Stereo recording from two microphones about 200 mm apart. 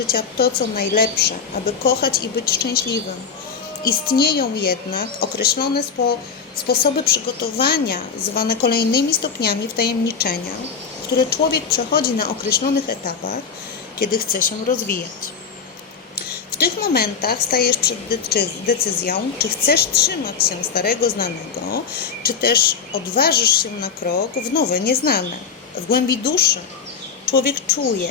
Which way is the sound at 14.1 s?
45° left (ahead or behind).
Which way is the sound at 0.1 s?
50° left (ahead or behind).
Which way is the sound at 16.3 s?
50° left (ahead or behind).